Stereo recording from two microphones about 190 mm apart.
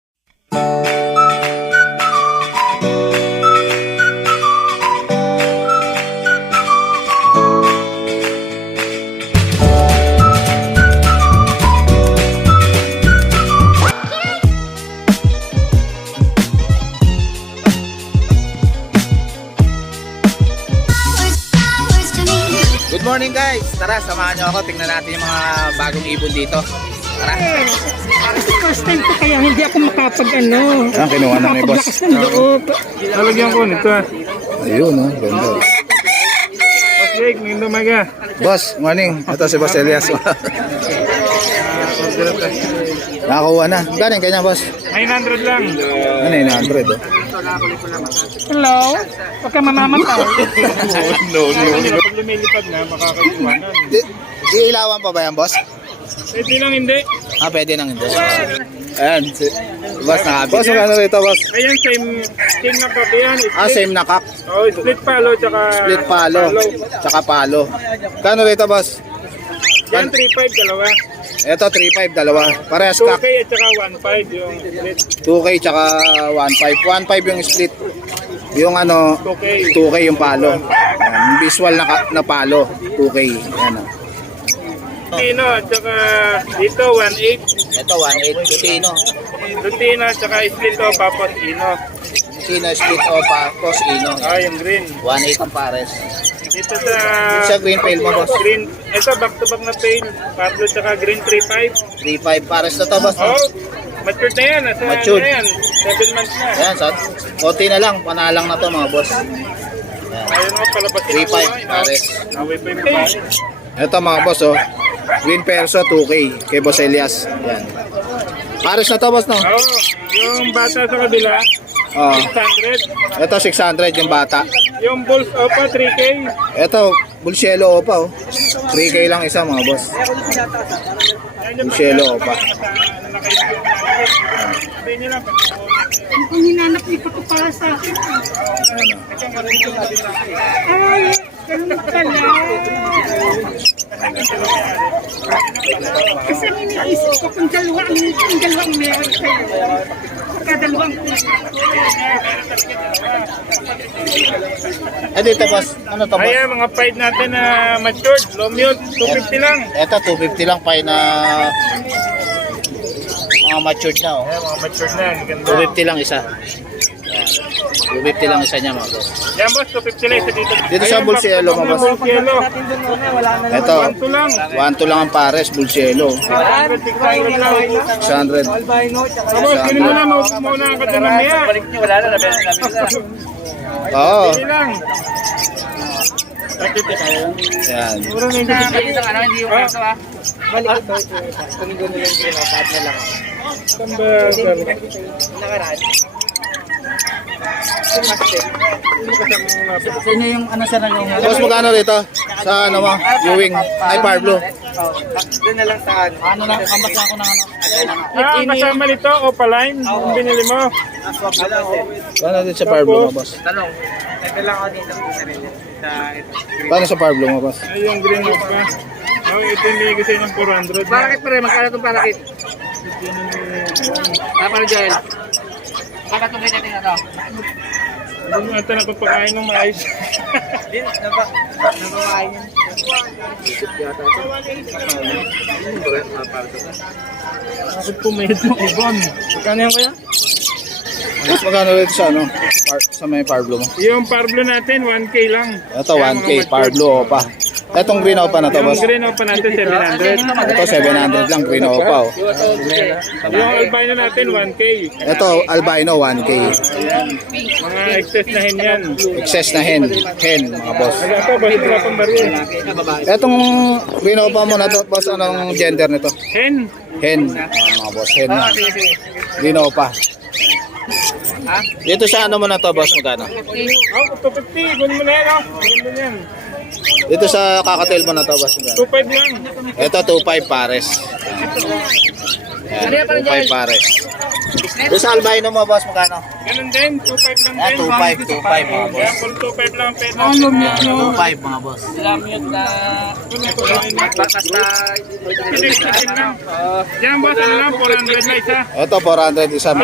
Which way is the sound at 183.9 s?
Centre (ahead or behind).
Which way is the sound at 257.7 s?
50° right (ahead or behind).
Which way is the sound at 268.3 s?
10° left (ahead or behind).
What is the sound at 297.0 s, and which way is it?
Speech, 50° right (ahead or behind).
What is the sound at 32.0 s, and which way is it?
Speech, 40° left (ahead or behind).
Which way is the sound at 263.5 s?
20° left (ahead or behind).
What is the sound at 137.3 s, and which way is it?
Speech, 50° right (ahead or behind).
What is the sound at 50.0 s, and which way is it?
Speech, centre (ahead or behind).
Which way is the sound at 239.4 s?
45° left (ahead or behind).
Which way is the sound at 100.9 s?
Centre (ahead or behind).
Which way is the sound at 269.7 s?
10° right (ahead or behind).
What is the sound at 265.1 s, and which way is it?
Speech, centre (ahead or behind).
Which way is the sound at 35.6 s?
60° left (ahead or behind).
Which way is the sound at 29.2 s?
35° left (ahead or behind).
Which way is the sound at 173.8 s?
20° right (ahead or behind).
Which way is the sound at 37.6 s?
Centre (ahead or behind).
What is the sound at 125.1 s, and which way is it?
Speech, 25° right (ahead or behind).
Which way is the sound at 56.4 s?
35° left (ahead or behind).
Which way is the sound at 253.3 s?
30° right (ahead or behind).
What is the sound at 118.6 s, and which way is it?
Speech, 20° left (ahead or behind).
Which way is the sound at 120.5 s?
25° right (ahead or behind).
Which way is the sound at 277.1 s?
Centre (ahead or behind).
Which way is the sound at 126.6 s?
10° left (ahead or behind).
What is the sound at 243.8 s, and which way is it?
Speech, 45° right (ahead or behind).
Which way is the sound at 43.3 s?
15° left (ahead or behind).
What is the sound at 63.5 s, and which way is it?
A man's voice, 10° left (ahead or behind).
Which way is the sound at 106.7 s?
Centre (ahead or behind).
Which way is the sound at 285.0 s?
Centre (ahead or behind).